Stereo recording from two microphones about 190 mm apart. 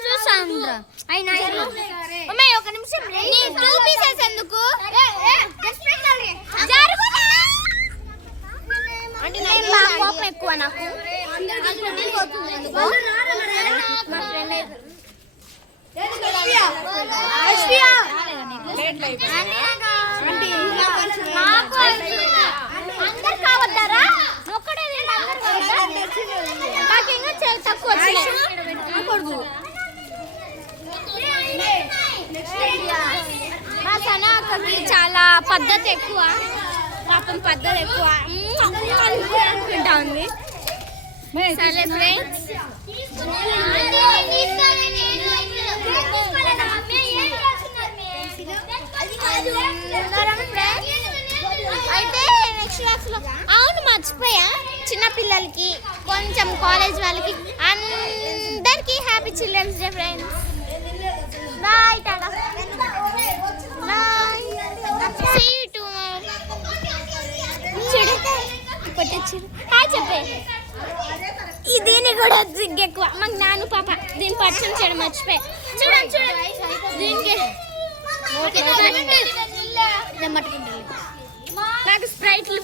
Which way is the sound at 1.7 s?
50° left (ahead or behind).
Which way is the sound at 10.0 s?
10° right (ahead or behind).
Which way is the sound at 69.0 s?
35° right (ahead or behind).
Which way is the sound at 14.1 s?
10° right (ahead or behind).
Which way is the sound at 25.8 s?
35° right (ahead or behind).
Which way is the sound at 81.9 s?
40° right (ahead or behind).